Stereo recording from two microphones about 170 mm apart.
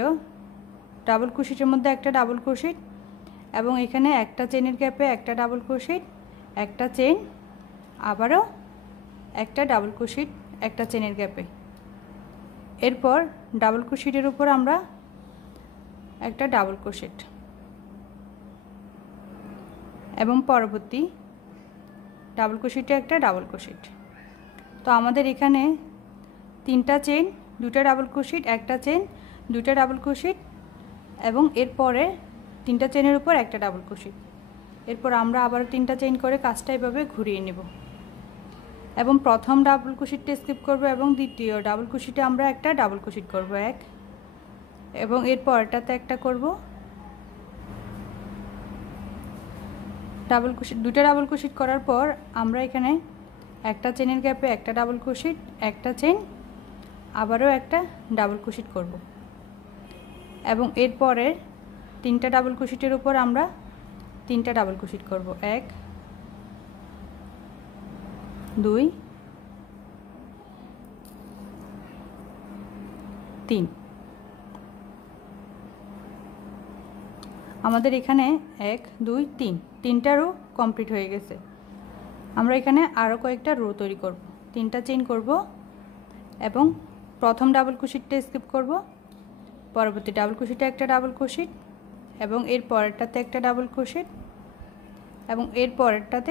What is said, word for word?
Double ক্রোশেটের মধ্যে একটা double crochet এবং এখানে একটা চেনের গ্যাপে একটা ডাবল ক্রোশেট, একটা চেন, আবারও একটা ডাবল ক্রোশেট একটা চেনের গ্যাপে। এরপর ডাবল ক্রোশেটের উপর আমরা একটা ডাবল ক্রোশেট এবং পরবর্তী ডাবল ক্রোশেটে একটা ডাবল ক্রোশেট। তো আমাদের এখানে তিনটা চেন, দুটা ডাবল ক্রোশেট, একটা চেন, দুটা ডাবল ক্রোশেট এবং এরপরে তিনটা চেনের উপর একটা ডাবল ক্রোশেট। এরপর আমরা আবার তিনটা চেন করে কাজটা এভাবে ঘুরিয়ে নেব এবং প্রথম ডাবল ক্রোশেটটা স্কিপ করব এবং দ্বিতীয় ডাবল ক্রোশেটে আমরা একটা ডাবল ক্রোশেট করব এক, এবং এরপর এটাতে একটা করব ডাবল ক্রোশেট। দুটা ডাবল ক্রোশেট করার পর আমরা এখানে একটা চেনের গ্যাপে একটা ডাবল ক্রোশেট, একটা চেন, আবারও একটা ডাবল ক্রোশেট করব এবং এরপরে তিনটা ডাবল ক্রোশেটের উপর আমরা তিনটা ডাবল ক্রোশেট করব এক, দুই, তিন। আমাদের এখানে এক, দুই, তিন, তিনটা রো কমপ্লিট হয়ে গেছে। আমরা এখানে আরও কয়েকটা রো তৈরি করব। তিনটা চেইন করব এবং প্রথম ডাবল ক্রোশেটটা স্কিপ করব, পরবর্তী ডাবল ক্রোশেটে একটা ডাবল ক্রোশেট এবং এর পরেরটাতে একটা ডাবল ক্রোশেট এবং এর পরেরটাতে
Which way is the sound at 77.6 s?
30° left (ahead or behind).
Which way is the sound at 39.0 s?
35° left (ahead or behind).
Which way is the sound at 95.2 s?
35° left (ahead or behind).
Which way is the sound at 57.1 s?
30° left (ahead or behind).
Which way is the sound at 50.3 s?
30° left (ahead or behind).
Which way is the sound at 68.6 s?
35° left (ahead or behind).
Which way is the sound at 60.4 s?
35° left (ahead or behind).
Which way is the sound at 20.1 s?
35° left (ahead or behind).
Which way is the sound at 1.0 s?
35° left (ahead or behind).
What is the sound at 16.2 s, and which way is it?
A woman's voice, 35° left (ahead or behind).